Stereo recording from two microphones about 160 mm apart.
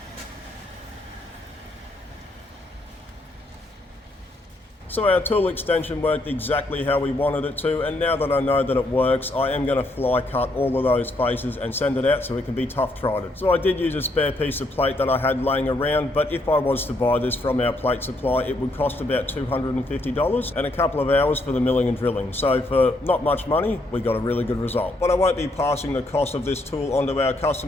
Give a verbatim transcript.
So our tool extension worked exactly how we wanted it to, and now that I know that it works, I am going to fly cut all of those faces and send it out so it can be tough trotted. So I did use a spare piece of plate that I had laying around, but if I was to buy this from our plate supply, it would cost about two hundred fifty dollars and a couple of hours for the milling and drilling. So for not much money, we got a really good result. But I won't be passing the cost of this tool onto our customers.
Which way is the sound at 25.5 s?
40° left (ahead or behind).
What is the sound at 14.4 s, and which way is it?
A man's voice, 10° left (ahead or behind).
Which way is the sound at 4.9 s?
10° left (ahead or behind).